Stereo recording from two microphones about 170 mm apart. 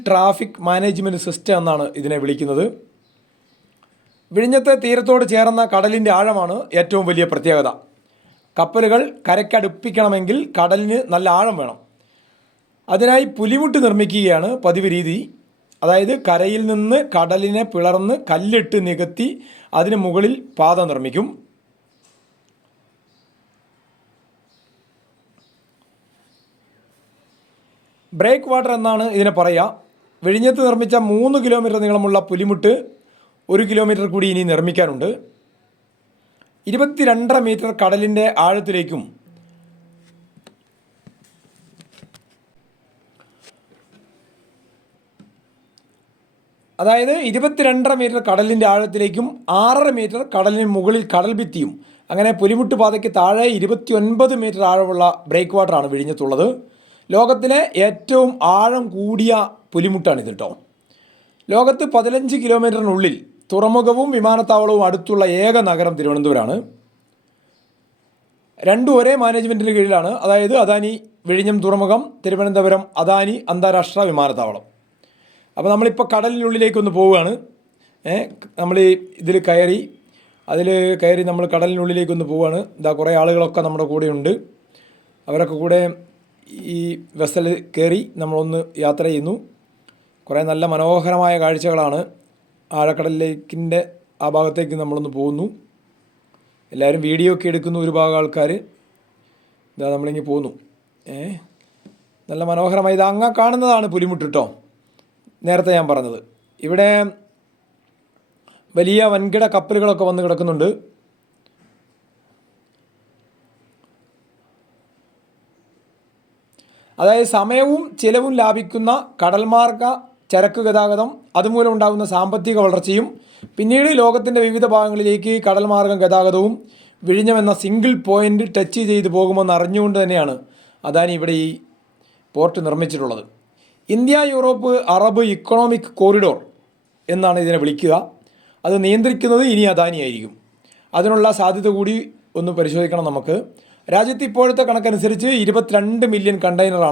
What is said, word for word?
Traffic management system എന്നാണ് ഇതിനെ വിളിക്കുന്നത്. വിഴിഞ്ഞത്തെ തീരത്തോട് ചേർന്ന കടലിൻ്റെ ആഴമാണ് ഏറ്റവും വലിയ പ്രത്യേകത. കപ്പലുകൾ കരയ്ക്കടുപ്പിക്കണമെങ്കിൽ കടലിന് നല്ല ആഴം വേണം. അതിനായി പുലിമുട്ട് നിർമ്മിക്കുകയാണ് പതിവ് രീതി. അതായത് കരയിൽ നിന്ന് കടലിനെ പിളർന്ന് കല്ലിട്ട് നികത്തി അതിന് മുകളിൽ പാത നിർമ്മിക്കും. ബ്രേക്ക് വാട്ടർ എന്നാണ് ഇതിനെ പറയുക. വിഴിഞ്ഞത്ത് നിർമ്മിച്ച മൂന്ന് കിലോമീറ്റർ നീളമുള്ള പുലിമുട്ട് ഒരു കിലോമീറ്റർ കൂടി ഇനി നിർമ്മിക്കാനുണ്ട്. ഇരുപത്തിരണ്ടര മീറ്റർ കടലിൻ്റെ ആഴത്തിലേക്കും അതായത് ഇരുപത്തിരണ്ടര മീറ്റർ കടലിൻ്റെ ആഴത്തിലേക്കും ആറര മീറ്റർ കടലിന് മുകളിൽ കടൽ ഭിത്തിയും, അങ്ങനെ പുലിമുട്ട് പാതയ്ക്ക് താഴെ ഇരുപത്തി ഒൻപത് മീറ്റർ ആഴമുള്ള ബ്രേക്ക് വാട്ടറാണ് വിഴിഞ്ഞത്തുള്ളത്. ലോകത്തിലെ ഏറ്റവും ആഴം കൂടിയ പുലിമുട്ടാണിത് കേട്ടോ. ലോകത്ത് പതിനഞ്ച് കിലോമീറ്ററിനുള്ളിൽ തുറമുഖവും വിമാനത്താവളവും അടുത്തുള്ള ഏക നഗരം തിരുവനന്തപുരമാണ്. രണ്ടും ഒരേ മാനേജ്മെൻറ്റിന് കീഴിലാണ്. അതായത് അദാനി വിഴിഞ്ഞം തുറമുഖം, തിരുവനന്തപുരം അദാനി അന്താരാഷ്ട്ര വിമാനത്താവളം. അപ്പോൾ നമ്മളിപ്പോൾ കടലിനുള്ളിലേക്കൊന്ന് പോവുകയാണ്. നമ്മൾ ഇതിൽ കയറി അതിൽ കയറി നമ്മൾ കടലിനുള്ളിലേക്കൊന്ന് പോവുകയാണ്. ഇതാ കുറേ ആളുകളൊക്കെ നമ്മുടെ കൂടെയുണ്ട്. അവരൊക്കെ കൂടെ ഈ വെസൽ കയറി നമ്മളൊന്ന് യാത്ര ചെയ്യുന്നു. കുറേ നല്ല മനോഹരമായ കാഴ്ചകളാണ്. ആഴക്കടലിലേക്കിൻ്റെ ആ ഭാഗത്തേക്ക് നമ്മളൊന്ന് പോകുന്നു. എല്ലാവരും വീഡിയോ ഒക്കെ എടുക്കുന്നു. ഒരു ഭാഗം ആൾക്കാർ ഇതാ നമ്മളിങ്ങനെ പോകുന്നു. ഏ നല്ല മനോഹരമായി ഇത് അങ്ങ് കാണുന്നതാണ് പുലിമുട്ട് കേട്ടോ. നേരത്തെ ഞാൻ പറഞ്ഞത് ഇവിടെ വലിയ വൻകിട കപ്പലുകളൊക്കെ വന്ന് കിടക്കുന്നുണ്ട്. അതായത് സമയവും ചിലവും ലാഭിക്കുന്ന കടൽമാർഗ ചരക്ക് ഗതാഗതം, അതുമൂലം ഉണ്ടാകുന്ന സാമ്പത്തിക വളർച്ചയും പിന്നീട് ലോകത്തിൻ്റെ വിവിധ ഭാഗങ്ങളിലേക്ക് കടൽമാർഗം ഗതാഗതവും വിഴിഞ്ഞമെന്ന സിംഗിൾ പോയിൻ്റ് ടച്ച് ചെയ്ത് പോകുമെന്ന് അറിഞ്ഞുകൊണ്ട് തന്നെയാണ് അദാനി ഇവിടെ ഈ port നിർമ്മിച്ചിട്ടുള്ളത്. India Europe Arab economic corridor എന്നാണ് ഇതിനെ വിളിക്കുക. അത് നിയന്ത്രിക്കുന്നത് ഇനി അദാനി ആയിരിക്കും. അതിനുള്ള സാധ്യത കൂടി ഒന്ന് പരിശോധിക്കണം നമുക്ക്. രാജ്യത്ത് ഇപ്പോഴത്തെ കണക്കനുസരിച്ച് ഇരുപത്തിരണ്ട് മില്യൺ കണ്ടെയ്നറാണ്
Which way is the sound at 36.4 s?
40° right (ahead or behind).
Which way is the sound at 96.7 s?
35° right (ahead or behind).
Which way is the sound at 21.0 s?
40° right (ahead or behind).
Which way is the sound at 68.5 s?
35° right (ahead or behind).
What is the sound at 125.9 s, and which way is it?
Speech, 30° right (ahead or behind).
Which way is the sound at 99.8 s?
35° right (ahead or behind).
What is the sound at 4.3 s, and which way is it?
Speech, 35° right (ahead or behind).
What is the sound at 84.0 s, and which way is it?
A man's voice, 35° right (ahead or behind).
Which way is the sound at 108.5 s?
35° right (ahead or behind).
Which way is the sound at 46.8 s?
35° right (ahead or behind).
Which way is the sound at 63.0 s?
35° right (ahead or behind).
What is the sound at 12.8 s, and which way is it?
Speech, 35° right (ahead or behind).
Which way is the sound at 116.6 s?
35° right (ahead or behind).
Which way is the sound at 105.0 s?
35° right (ahead or behind).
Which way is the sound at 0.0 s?
35° right (ahead or behind).